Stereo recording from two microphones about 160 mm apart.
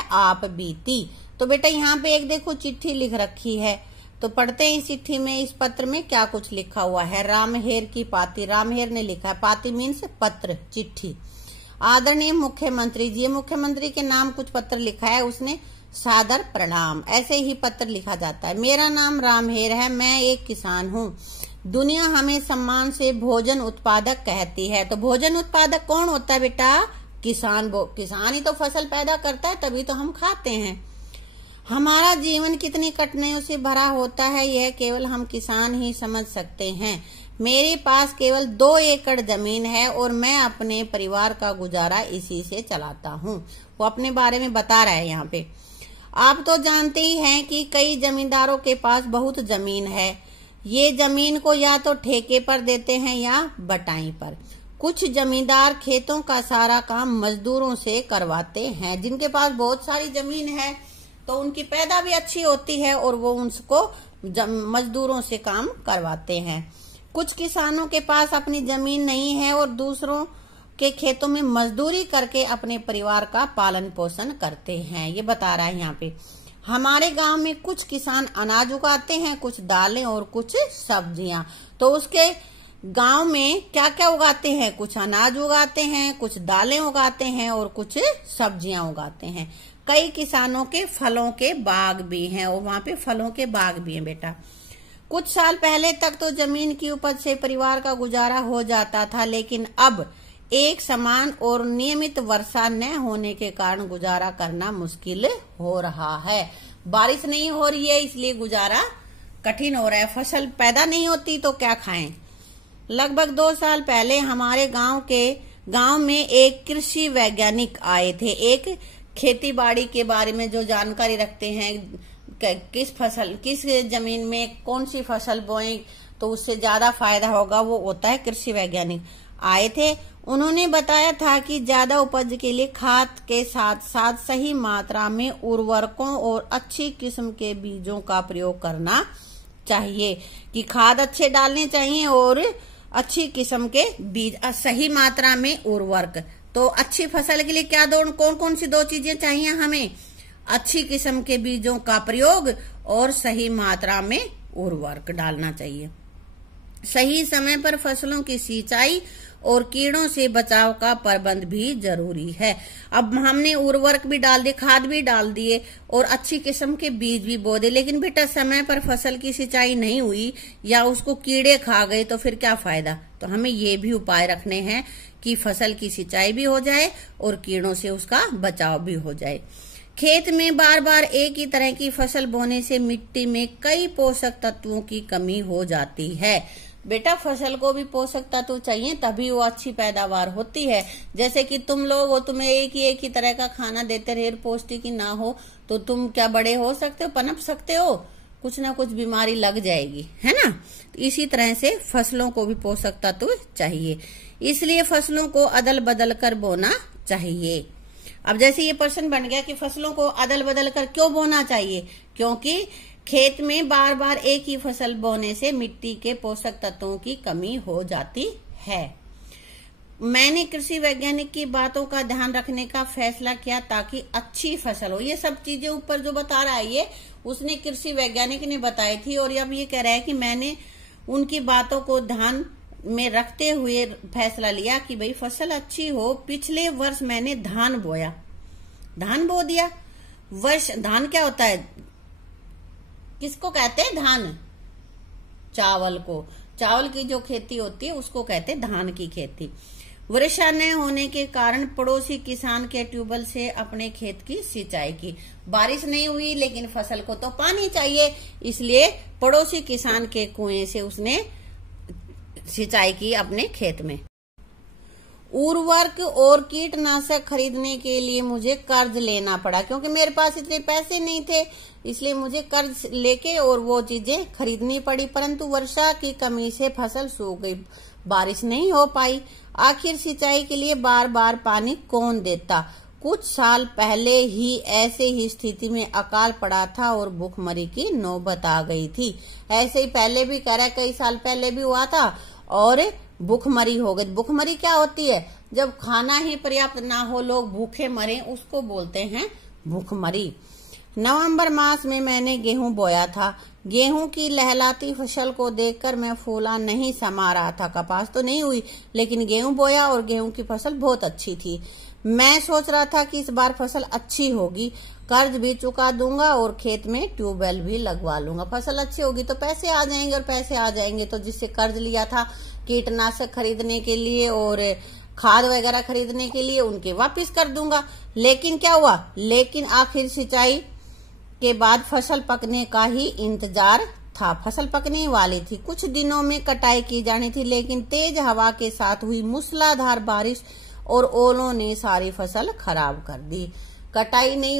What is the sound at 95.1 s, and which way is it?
A woman's voice, 35° right (ahead or behind).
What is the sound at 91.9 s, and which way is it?
A woman's voice, 60° right (ahead or behind).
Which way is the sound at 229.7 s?
45° right (ahead or behind).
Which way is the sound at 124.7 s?
20° right (ahead or behind).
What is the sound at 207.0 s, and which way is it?
A woman's voice, 65° right (ahead or behind).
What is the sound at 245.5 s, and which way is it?
A woman's voice, 40° right (ahead or behind).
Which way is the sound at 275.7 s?
25° right (ahead or behind).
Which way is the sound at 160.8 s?
60° right (ahead or behind).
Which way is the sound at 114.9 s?
40° right (ahead or behind).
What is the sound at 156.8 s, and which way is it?
A woman's voice, 60° right (ahead or behind).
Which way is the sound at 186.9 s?
40° right (ahead or behind).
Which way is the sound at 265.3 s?
30° right (ahead or behind).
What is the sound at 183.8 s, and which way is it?
A woman's voice, 60° right (ahead or behind).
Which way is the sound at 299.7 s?
25° right (ahead or behind).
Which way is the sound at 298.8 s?
40° right (ahead or behind).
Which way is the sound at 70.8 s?
30° right (ahead or behind).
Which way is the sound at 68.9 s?
30° right (ahead or behind).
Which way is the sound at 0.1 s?
30° right (ahead or behind).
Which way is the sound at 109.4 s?
55° right (ahead or behind).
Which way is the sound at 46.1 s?
30° right (ahead or behind).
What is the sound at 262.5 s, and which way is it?
A woman's voice, 50° right (ahead or behind).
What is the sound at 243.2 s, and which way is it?
A woman's voice, 35° right (ahead or behind).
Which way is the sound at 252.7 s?
45° right (ahead or behind).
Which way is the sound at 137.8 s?
30° right (ahead or behind).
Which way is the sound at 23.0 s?
30° right (ahead or behind).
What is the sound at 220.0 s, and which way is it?
A woman's voice, 45° right (ahead or behind).